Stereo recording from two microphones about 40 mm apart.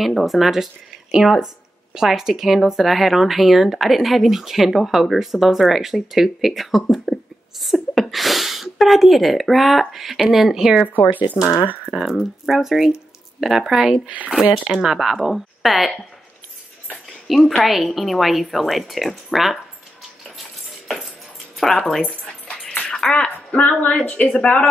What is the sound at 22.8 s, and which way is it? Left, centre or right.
Dog, left.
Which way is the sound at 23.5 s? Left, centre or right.
Left.